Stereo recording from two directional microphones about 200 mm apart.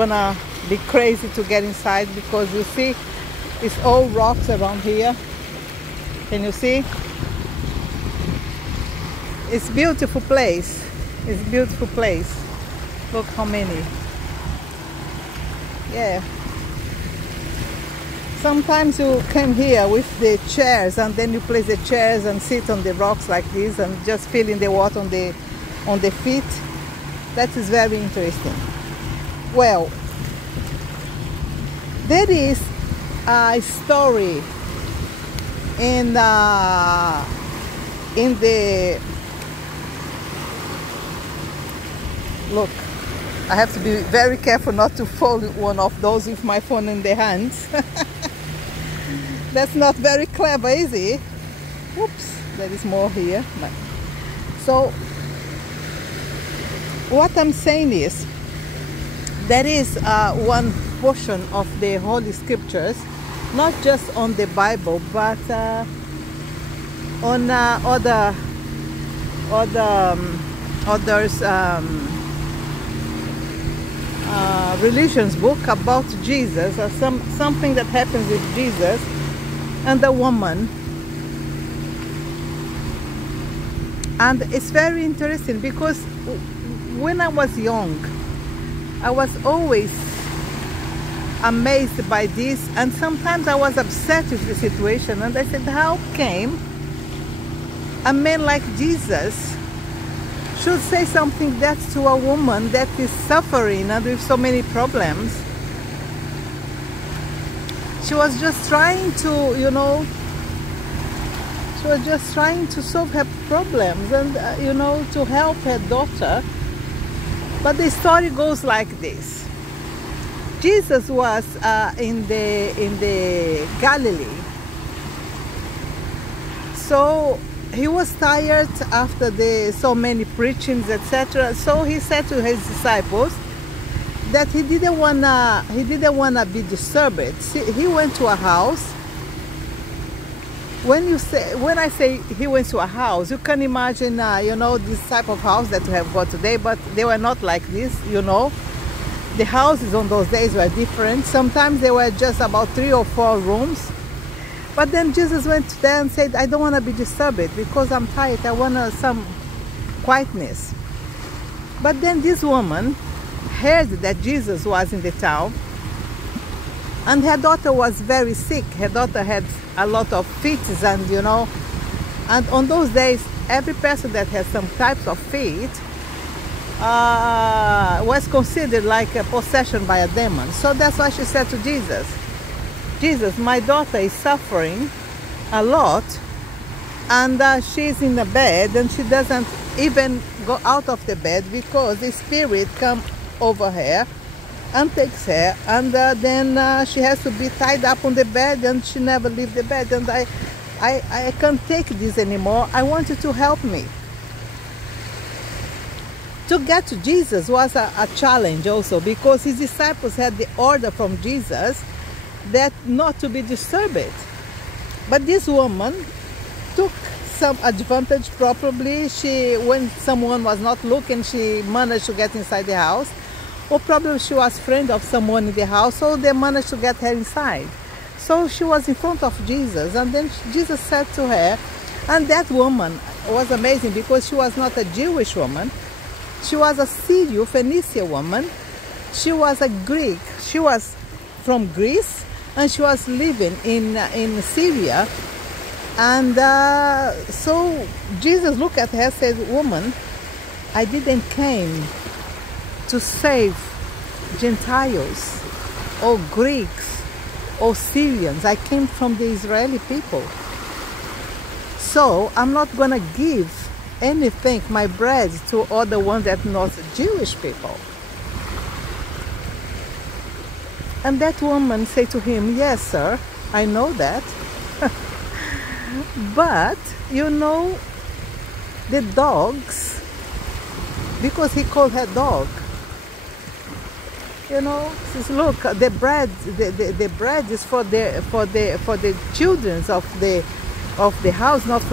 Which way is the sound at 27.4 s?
20° left (ahead or behind).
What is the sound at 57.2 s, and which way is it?
Speech, 35° left (ahead or behind).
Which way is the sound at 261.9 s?
15° left (ahead or behind).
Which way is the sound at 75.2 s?
Centre (ahead or behind).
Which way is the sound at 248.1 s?
20° left (ahead or behind).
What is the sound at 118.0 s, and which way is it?
Speech, 5° left (ahead or behind).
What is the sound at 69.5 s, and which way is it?
Speech, 10° right (ahead or behind).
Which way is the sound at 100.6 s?
10° left (ahead or behind).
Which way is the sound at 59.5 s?
10° left (ahead or behind).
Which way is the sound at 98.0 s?
Centre (ahead or behind).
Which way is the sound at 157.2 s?
15° left (ahead or behind).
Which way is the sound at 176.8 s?
Centre (ahead or behind).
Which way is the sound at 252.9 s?
10° left (ahead or behind).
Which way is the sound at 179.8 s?
20° left (ahead or behind).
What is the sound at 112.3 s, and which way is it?
Speech, 20° left (ahead or behind).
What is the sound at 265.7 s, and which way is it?
Speech, 5° left (ahead or behind).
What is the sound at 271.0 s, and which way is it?
Speech, 5° left (ahead or behind).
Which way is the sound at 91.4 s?
5° left (ahead or behind).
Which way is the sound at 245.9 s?
20° left (ahead or behind).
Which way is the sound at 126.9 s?
Centre (ahead or behind).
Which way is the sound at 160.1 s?
Centre (ahead or behind).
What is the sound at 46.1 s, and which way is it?
Speech, 30° left (ahead or behind).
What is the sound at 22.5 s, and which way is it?
Speech, 15° left (ahead or behind).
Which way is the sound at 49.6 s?
30° left (ahead or behind).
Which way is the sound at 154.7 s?
10° left (ahead or behind).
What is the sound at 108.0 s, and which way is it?
Speech, 5° left (ahead or behind).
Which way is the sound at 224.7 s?
30° left (ahead or behind).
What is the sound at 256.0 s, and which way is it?
Speech, 15° left (ahead or behind).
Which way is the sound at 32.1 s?
20° left (ahead or behind).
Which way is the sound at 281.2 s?
20° left (ahead or behind).